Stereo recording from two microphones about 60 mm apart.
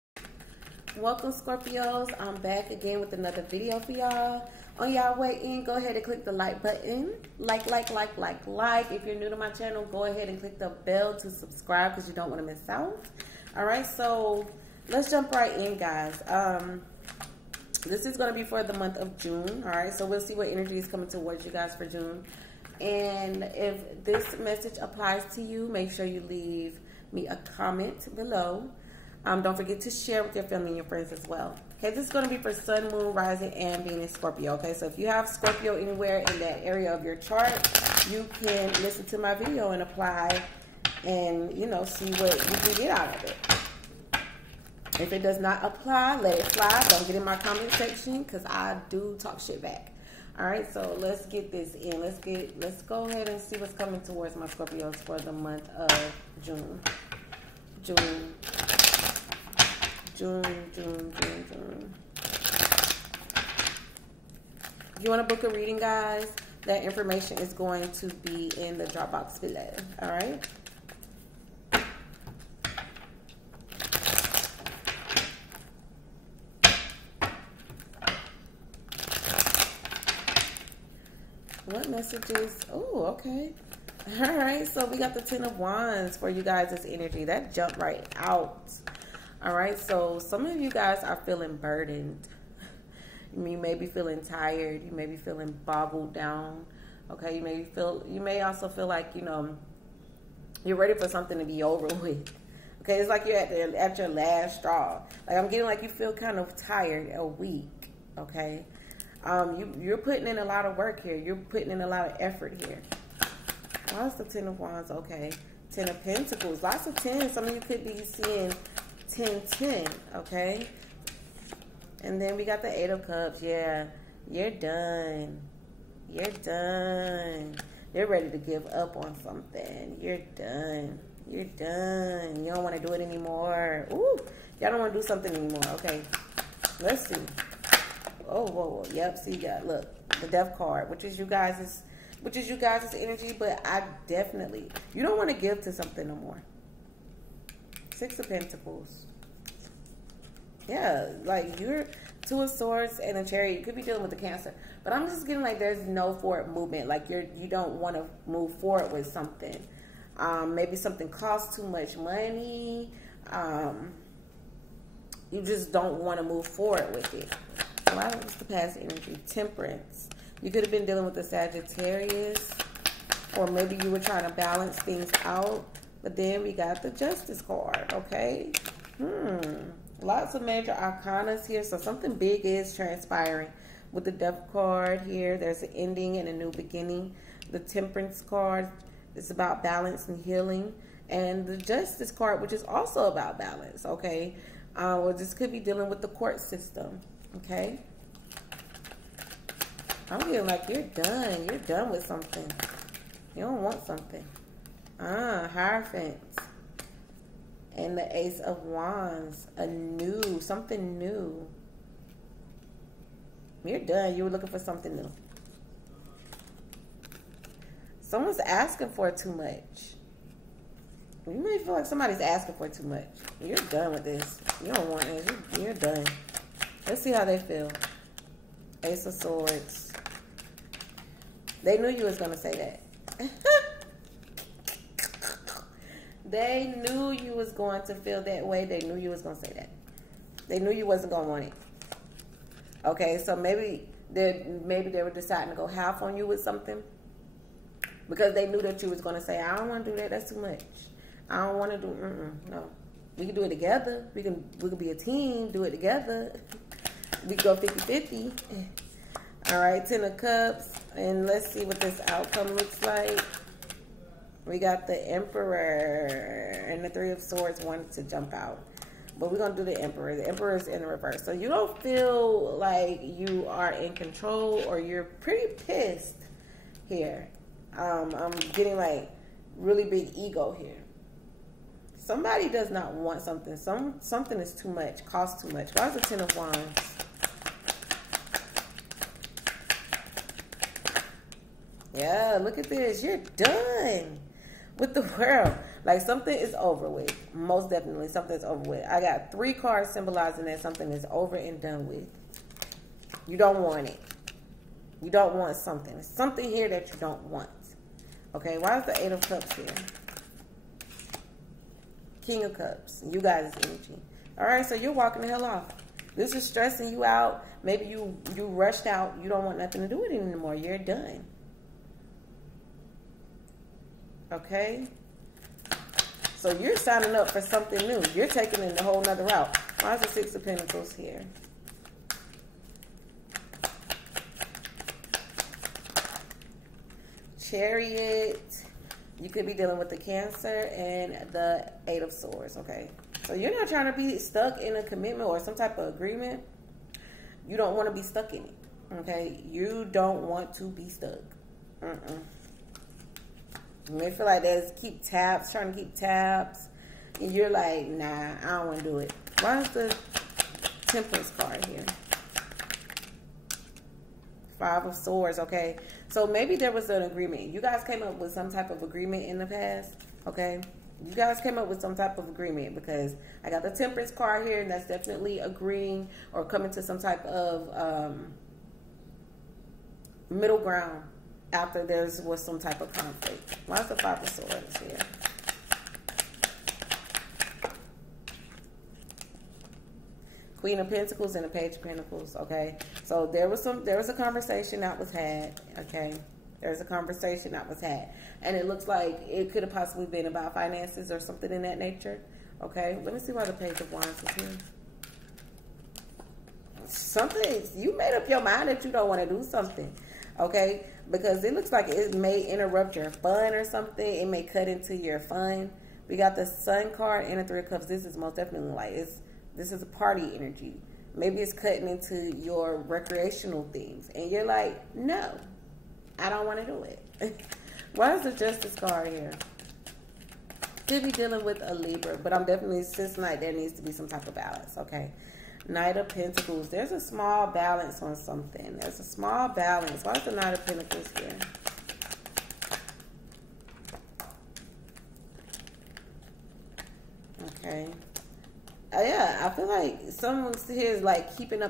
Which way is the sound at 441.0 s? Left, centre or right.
Right.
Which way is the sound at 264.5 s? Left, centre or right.
Right.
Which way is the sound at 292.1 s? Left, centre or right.
Right.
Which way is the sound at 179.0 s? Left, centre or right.
Right.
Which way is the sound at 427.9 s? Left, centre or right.
Right.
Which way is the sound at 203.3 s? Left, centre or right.
Right.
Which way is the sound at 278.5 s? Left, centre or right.
Right.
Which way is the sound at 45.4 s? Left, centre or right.
Right.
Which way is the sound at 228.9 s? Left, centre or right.
Right.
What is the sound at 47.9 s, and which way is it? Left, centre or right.
A woman's voice, right.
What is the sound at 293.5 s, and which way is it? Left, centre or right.
A woman's voice, right.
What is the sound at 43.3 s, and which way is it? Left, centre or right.
Drawer open or close, right.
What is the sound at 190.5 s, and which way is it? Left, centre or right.
A woman's voice, right.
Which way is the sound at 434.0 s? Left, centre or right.
Right.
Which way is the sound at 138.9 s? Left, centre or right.
Right.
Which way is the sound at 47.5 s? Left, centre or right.
Right.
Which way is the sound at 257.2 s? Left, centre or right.
Right.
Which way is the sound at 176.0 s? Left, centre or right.
Right.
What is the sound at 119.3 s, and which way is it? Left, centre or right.
Speech, right.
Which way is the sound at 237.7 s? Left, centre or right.
Right.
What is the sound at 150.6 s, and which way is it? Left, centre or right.
A woman's voice, right.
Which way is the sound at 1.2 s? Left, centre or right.
Right.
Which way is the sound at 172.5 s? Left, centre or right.
Right.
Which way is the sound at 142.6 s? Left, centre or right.
Right.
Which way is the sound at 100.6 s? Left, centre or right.
Right.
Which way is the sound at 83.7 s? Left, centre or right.
Right.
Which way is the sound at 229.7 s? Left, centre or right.
Right.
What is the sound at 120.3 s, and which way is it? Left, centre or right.
Speech, right.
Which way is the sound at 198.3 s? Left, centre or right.
Right.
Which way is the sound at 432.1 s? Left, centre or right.
Right.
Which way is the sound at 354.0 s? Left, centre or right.
Right.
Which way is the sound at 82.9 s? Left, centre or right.
Right.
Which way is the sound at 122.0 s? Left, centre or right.
Right.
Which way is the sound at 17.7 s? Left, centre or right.
Right.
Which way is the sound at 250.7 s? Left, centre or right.
Right.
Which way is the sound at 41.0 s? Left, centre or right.
Right.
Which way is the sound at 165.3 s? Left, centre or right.
Right.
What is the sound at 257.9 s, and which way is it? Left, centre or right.
A woman's voice, right.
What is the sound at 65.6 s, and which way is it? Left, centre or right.
A woman's voice, right.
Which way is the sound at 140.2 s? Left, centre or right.
Right.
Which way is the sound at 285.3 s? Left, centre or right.
Right.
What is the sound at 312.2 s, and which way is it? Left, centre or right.
A woman's voice, right.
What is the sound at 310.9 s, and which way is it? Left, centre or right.
Camera, right.